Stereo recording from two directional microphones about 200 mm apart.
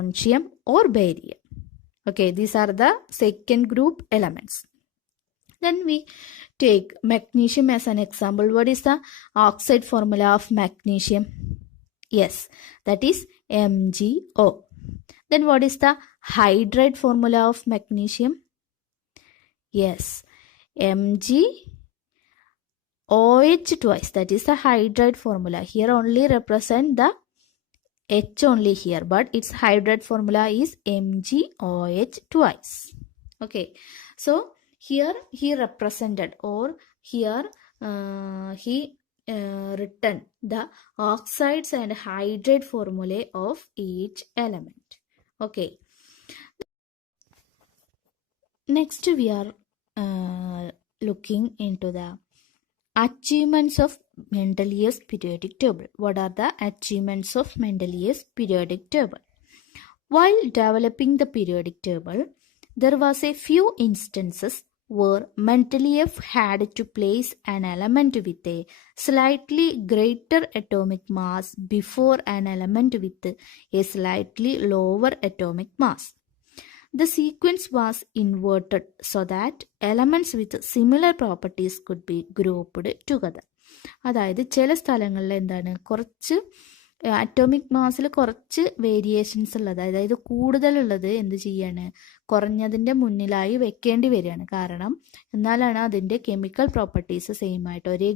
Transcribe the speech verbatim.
strontium or barium. Okay, these are the second group elements. Then we take magnesium as an example. What is the oxide formula of magnesium? Yes, that is M g O. Then what is the hydride formula of magnesium? Yes, M g O H twice. That is the hydride formula. Here only represent the H only here, but its hydride formula is M g O H twice. Okay, so here he represented, or here uh, he uh, written the oxides and hydride formulae of each element. Okay, next we are uh, looking into the achievements of Mendeleev's periodic table. What are the achievements of Mendeleev's periodic table? While developing the periodic table, there was a few instances where Mendeleev had to place an element with a slightly greater atomic mass before an element with a slightly lower atomic mass. The sequence was inverted so that elements with similar properties could be grouped together. അതായത് ചില സ്ഥലങ്ങളിൽ എന്താണ് കുറച്ച് atomic മാസിൽ കുറച്ച് variations ഉള്ളത്, അതായത് കൂടുതലുള്ളത് എന്ത് ചെയ്യാണ്, കുറഞ്ഞതിൻ്റെ മുന്നിലായി വെക്കേണ്ടി വരികയാണ്. കാരണം എന്നാലാണ് അതിൻ്റെ കെമിക്കൽ പ്രോപ്പർട്ടീസ് സെയിം ആയിട്ട് ഒരേ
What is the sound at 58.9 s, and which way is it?
A woman's voice, 45° left (ahead or behind).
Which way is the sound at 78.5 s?
45° left (ahead or behind).